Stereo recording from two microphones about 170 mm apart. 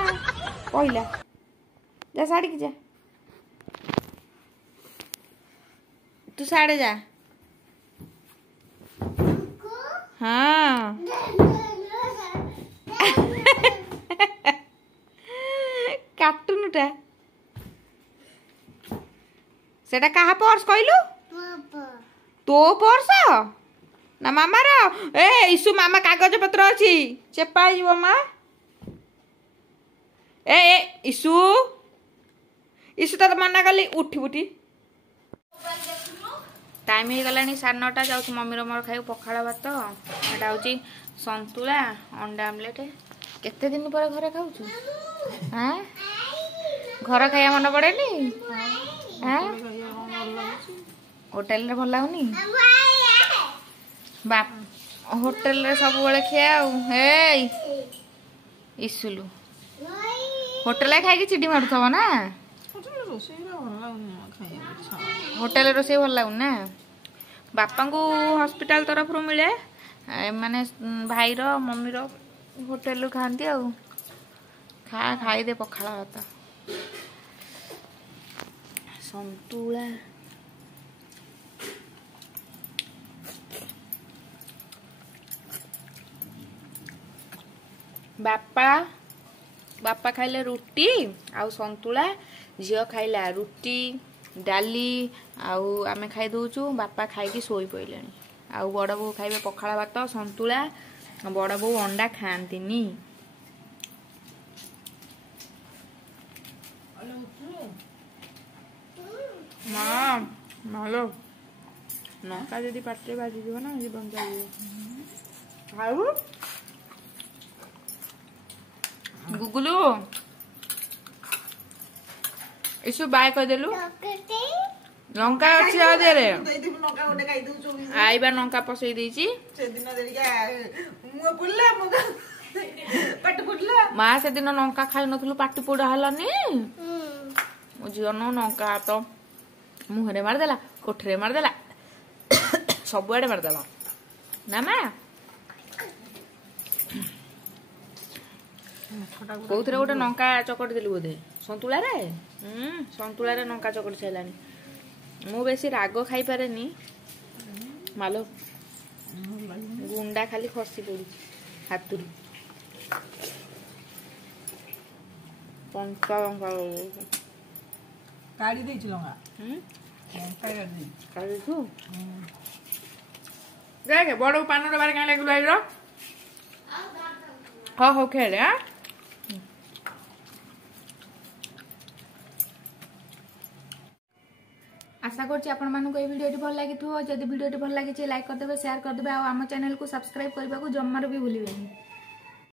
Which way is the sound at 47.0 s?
5° left (ahead or behind).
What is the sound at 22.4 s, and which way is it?
A child's voice, centre (ahead or behind).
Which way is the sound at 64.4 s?
25° left (ahead or behind).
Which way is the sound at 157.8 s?
Centre (ahead or behind).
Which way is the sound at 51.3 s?
5° left (ahead or behind).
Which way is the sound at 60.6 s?
5° left (ahead or behind).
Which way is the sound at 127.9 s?
10° right (ahead or behind).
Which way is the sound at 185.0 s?
5° left (ahead or behind).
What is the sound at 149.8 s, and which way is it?
Speech, centre (ahead or behind).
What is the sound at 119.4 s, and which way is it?
A woman's voice, 5° right (ahead or behind).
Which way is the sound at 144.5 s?
5° right (ahead or behind).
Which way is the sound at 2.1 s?
10° right (ahead or behind).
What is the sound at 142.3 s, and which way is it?
Cough, 20° right (ahead or behind).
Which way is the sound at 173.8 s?
5° left (ahead or behind).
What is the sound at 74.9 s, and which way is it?
A woman's voice, 5° left (ahead or behind).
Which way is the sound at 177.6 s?
10° right (ahead or behind).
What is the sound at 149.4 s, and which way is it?
Speech, 5° left (ahead or behind).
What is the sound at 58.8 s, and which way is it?
A woman's voice, 5° left (ahead or behind).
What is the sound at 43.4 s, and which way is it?
A woman's voice, 5° left (ahead or behind).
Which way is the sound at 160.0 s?
Centre (ahead or behind).